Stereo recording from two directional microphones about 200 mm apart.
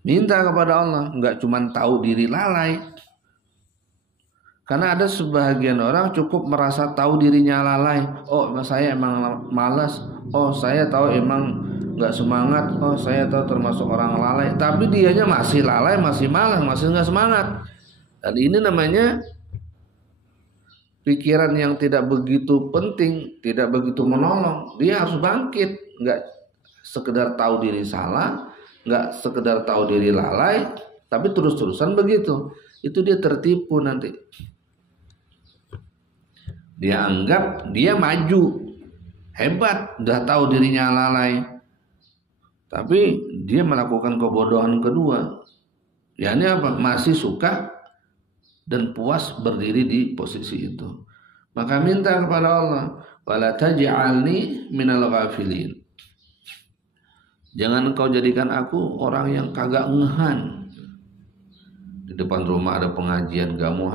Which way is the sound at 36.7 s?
45° right (ahead or behind).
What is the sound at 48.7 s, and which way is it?
A man's voice, 45° right (ahead or behind).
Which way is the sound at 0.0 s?
45° right (ahead or behind).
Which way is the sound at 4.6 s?
50° right (ahead or behind).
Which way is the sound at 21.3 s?
50° right (ahead or behind).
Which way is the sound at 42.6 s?
40° right (ahead or behind).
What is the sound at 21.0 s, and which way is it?
Speech, 50° right (ahead or behind).